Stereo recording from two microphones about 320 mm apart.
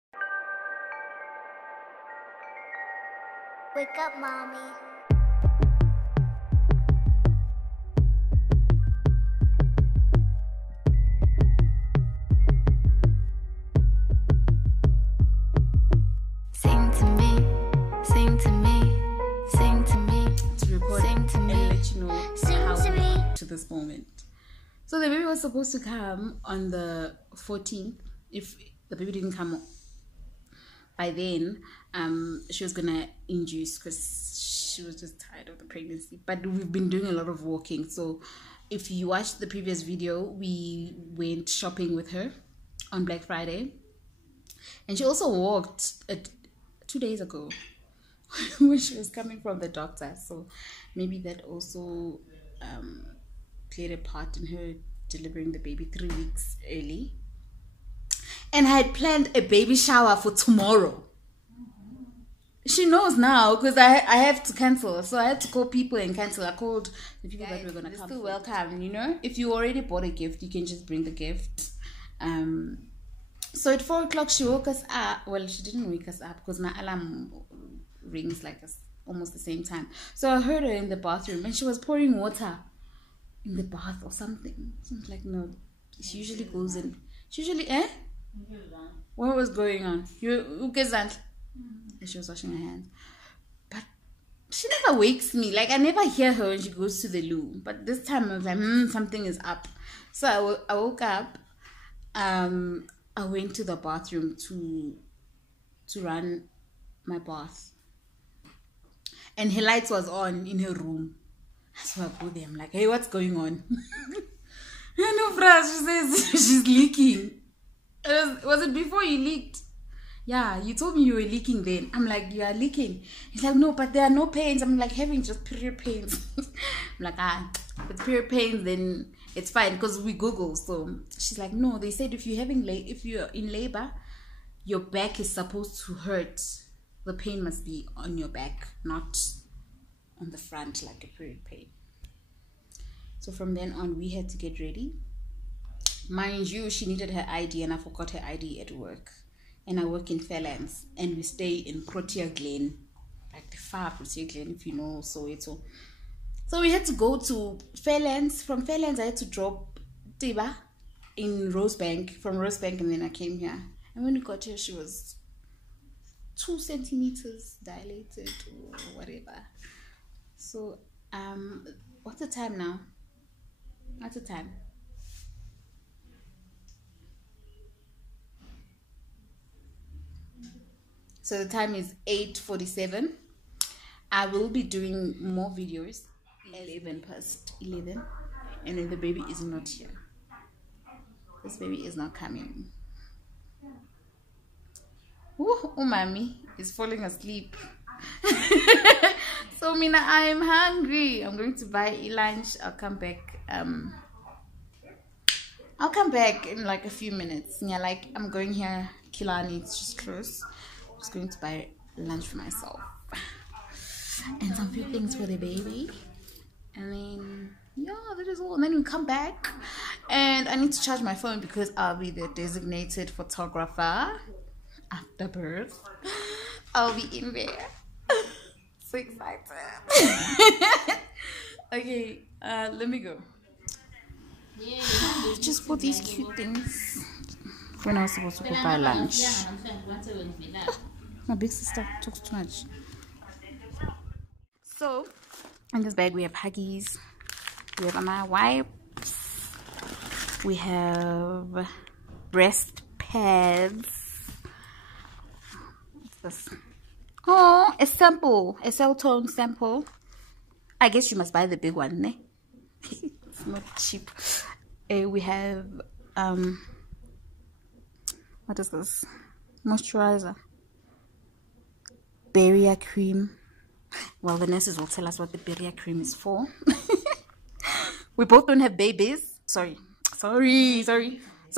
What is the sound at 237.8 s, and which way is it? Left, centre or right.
A woman's voice, right.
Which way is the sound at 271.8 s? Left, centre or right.
Right.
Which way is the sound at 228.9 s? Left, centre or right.
Centre.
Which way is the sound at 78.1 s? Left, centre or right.
Centre.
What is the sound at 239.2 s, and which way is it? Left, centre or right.
A woman's voice, left.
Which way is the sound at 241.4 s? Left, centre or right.
Left.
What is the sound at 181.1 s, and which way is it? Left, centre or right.
A woman's voice, centre.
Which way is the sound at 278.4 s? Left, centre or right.
Centre.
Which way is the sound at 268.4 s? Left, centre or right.
Right.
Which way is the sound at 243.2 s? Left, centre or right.
Left.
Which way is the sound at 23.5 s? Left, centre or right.
Centre.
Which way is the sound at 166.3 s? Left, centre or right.
Centre.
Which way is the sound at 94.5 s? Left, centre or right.
Centre.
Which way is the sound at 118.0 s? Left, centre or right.
Centre.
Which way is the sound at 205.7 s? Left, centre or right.
Centre.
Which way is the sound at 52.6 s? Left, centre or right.
Centre.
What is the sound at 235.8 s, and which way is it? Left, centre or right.
A woman's voice, left.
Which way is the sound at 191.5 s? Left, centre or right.
Centre.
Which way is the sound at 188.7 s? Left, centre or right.
Centre.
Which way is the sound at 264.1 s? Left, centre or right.
Centre.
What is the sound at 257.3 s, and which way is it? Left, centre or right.
A woman's voice, centre.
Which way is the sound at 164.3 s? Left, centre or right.
Centre.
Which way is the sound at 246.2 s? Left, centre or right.
Centre.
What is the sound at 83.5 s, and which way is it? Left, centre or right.
A woman's voice, centre.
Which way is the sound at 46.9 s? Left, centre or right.
Centre.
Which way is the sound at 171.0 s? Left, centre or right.
Centre.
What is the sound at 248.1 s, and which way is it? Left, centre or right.
Speech, centre.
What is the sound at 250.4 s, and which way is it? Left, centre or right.
Speech, right.